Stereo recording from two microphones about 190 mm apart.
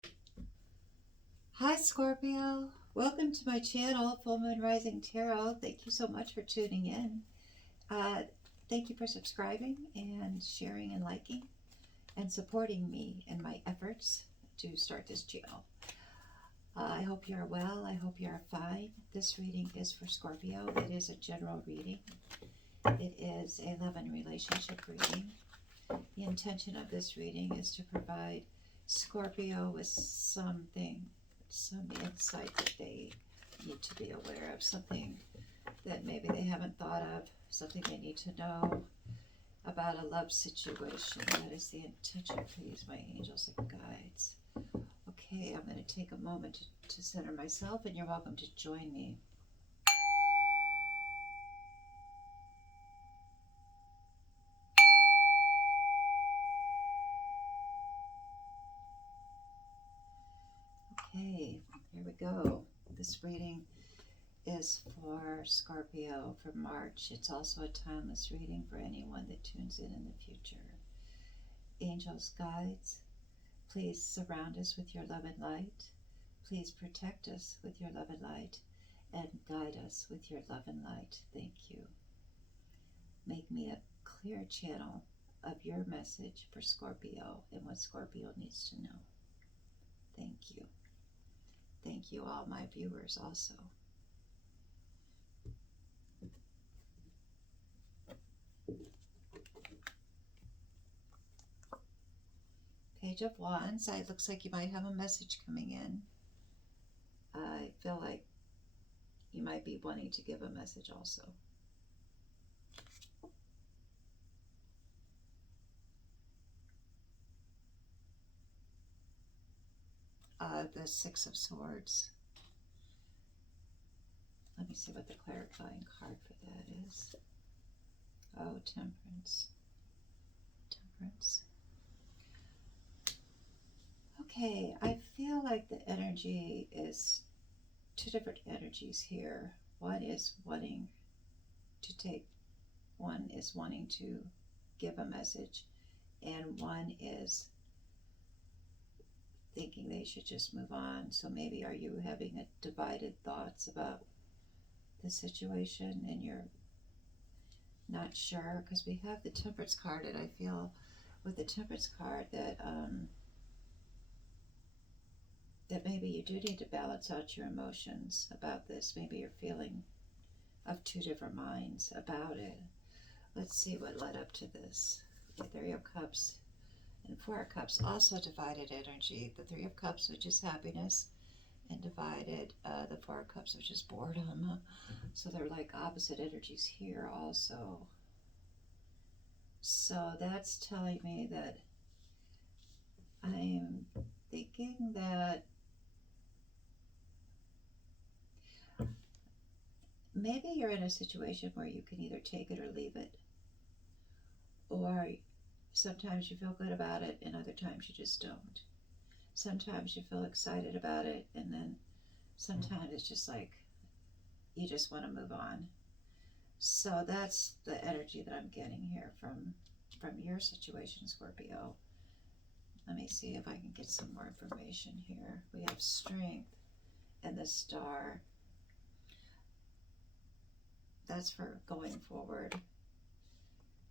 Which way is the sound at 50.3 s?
40° left (ahead or behind).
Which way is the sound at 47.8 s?
20° right (ahead or behind).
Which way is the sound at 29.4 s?
25° right (ahead or behind).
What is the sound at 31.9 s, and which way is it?
Speech, 5° right (ahead or behind).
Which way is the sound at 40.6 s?
5° right (ahead or behind).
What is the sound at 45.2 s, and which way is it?
Speech, 25° right (ahead or behind).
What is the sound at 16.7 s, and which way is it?
Speech, 20° right (ahead or behind).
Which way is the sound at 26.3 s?
25° right (ahead or behind).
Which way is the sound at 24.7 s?
5° right (ahead or behind).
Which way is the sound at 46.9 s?
15° right (ahead or behind).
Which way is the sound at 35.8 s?
25° right (ahead or behind).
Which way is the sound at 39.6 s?
25° right (ahead or behind).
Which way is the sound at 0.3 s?
30° right (ahead or behind).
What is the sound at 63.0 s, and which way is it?
Speech, 20° right (ahead or behind).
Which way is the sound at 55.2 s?
Centre (ahead or behind).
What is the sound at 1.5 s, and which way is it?
Speech, 25° right (ahead or behind).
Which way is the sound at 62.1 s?
15° right (ahead or behind).